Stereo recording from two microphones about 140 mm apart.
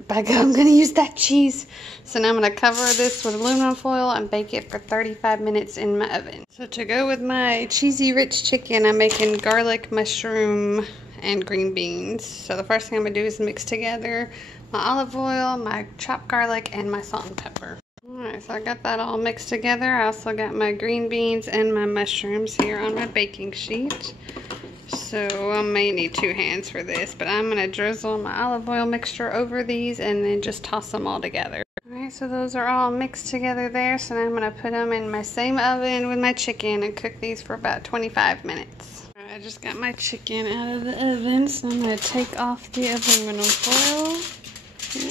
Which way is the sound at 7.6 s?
25° right (ahead or behind).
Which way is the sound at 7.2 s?
15° right (ahead or behind).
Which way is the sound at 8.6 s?
20° right (ahead or behind).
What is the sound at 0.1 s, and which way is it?
A woman's voice, 20° right (ahead or behind).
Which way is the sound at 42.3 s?
10° right (ahead or behind).